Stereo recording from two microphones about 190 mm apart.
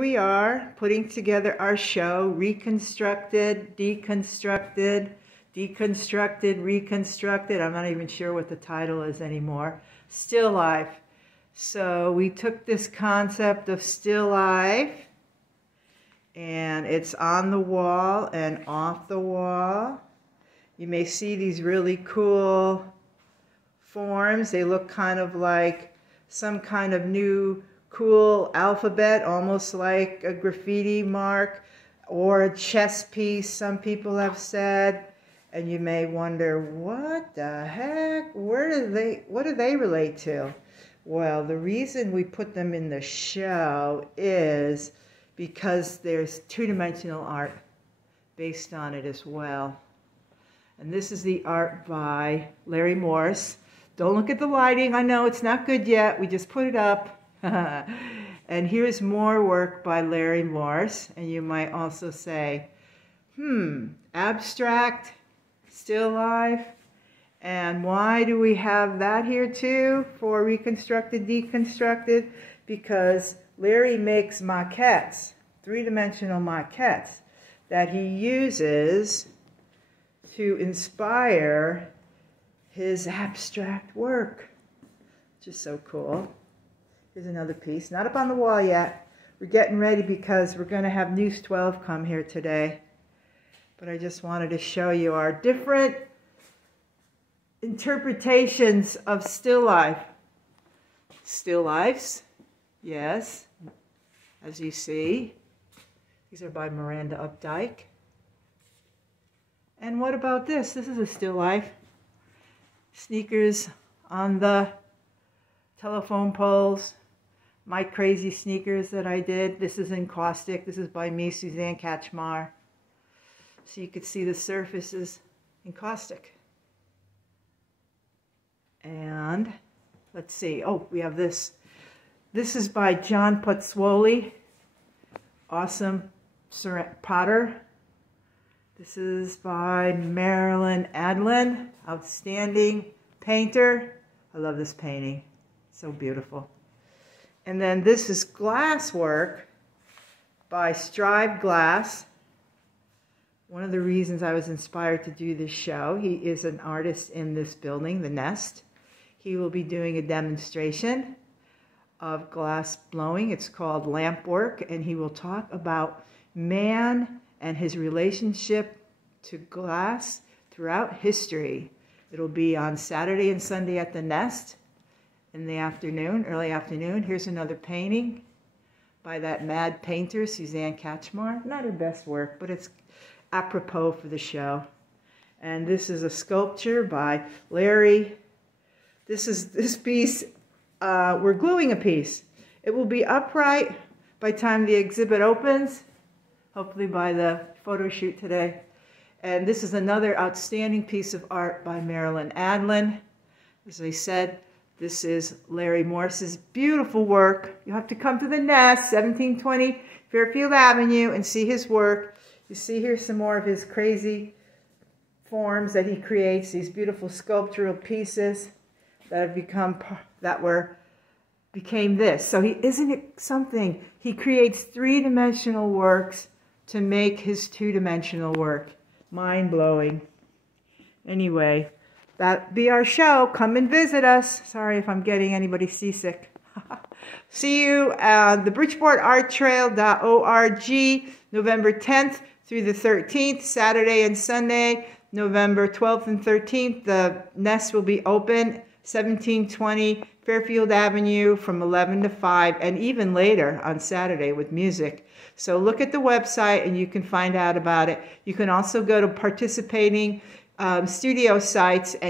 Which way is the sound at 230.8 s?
30° left (ahead or behind).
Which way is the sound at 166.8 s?
5° left (ahead or behind).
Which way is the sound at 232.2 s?
15° left (ahead or behind).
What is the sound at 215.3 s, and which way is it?
A woman's voice, 10° left (ahead or behind).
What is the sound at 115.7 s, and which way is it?
A woman's voice, 5° left (ahead or behind).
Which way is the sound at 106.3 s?
5° left (ahead or behind).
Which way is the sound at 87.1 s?
15° left (ahead or behind).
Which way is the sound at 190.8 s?
5° left (ahead or behind).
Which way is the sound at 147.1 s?
Centre (ahead or behind).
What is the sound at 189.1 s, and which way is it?
Speech, centre (ahead or behind).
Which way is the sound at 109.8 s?
Centre (ahead or behind).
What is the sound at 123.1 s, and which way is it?
Speech, 5° left (ahead or behind).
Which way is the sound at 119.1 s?
10° left (ahead or behind).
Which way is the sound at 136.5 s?
5° left (ahead or behind).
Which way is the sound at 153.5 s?
5° left (ahead or behind).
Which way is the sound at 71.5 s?
10° left (ahead or behind).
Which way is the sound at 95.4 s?
10° left (ahead or behind).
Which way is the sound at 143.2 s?
10° left (ahead or behind).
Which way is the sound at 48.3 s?
Centre (ahead or behind).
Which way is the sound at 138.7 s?
10° left (ahead or behind).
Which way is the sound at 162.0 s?
5° left (ahead or behind).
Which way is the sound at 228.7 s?
35° left (ahead or behind).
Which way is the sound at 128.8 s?
5° right (ahead or behind).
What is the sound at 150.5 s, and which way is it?
Speech, 5° left (ahead or behind).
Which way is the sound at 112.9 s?
Centre (ahead or behind).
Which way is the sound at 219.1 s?
10° right (ahead or behind).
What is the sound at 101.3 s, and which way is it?
Speech, 5° right (ahead or behind).